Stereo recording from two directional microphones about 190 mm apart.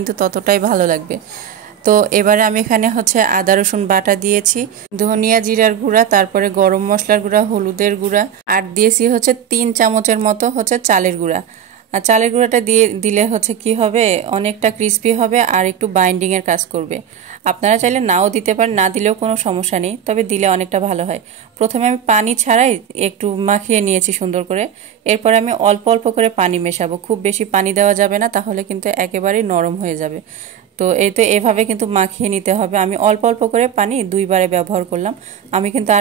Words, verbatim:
কিন্তু ততটাই ভালো লাগবে। তো এবারে আমি এখানে হচ্ছে আদা রসুন বাটা দিয়েছি, ধনিয়া জিরার গুঁড়া, তারপরে গরম মশলার গুঁড়া, হলুদের গুঁড়া, আর দিয়েছি হচ্ছে তিন চামচের মতো হচ্ছে চালের গুঁড়া। আর চালের গুঁড়াটা দিয়ে দিলে হচ্ছে কি হবে, অনেকটা ক্রিস্পি হবে আর একটু বাইন্ডিংয়ের কাজ করবে। আপনারা চাইলে নাও দিতে পারেন, না দিলেও কোনো সমস্যা নেই, তবে দিলে অনেকটা ভালো হয়। প্রথমে আমি পানি ছাড়াই একটু মাখিয়ে নিয়েছি সুন্দর করে, এরপর আমি অল্প অল্প করে পানি মেশাবো, খুব বেশি পানি দেওয়া যাবে না, তাহলে কিন্তু একেবারেই নরম হয়ে যাবে। তো এই তো এভাবে কিন্তু মাখিয়ে নিতে হবে। আমি অল্প অল্প করে পানি দুইবারে ব্যবহার করলাম, আমি কিন্তু আর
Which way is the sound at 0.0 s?
45° right (ahead or behind).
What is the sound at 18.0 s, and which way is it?
A woman's voice, 35° right (ahead or behind).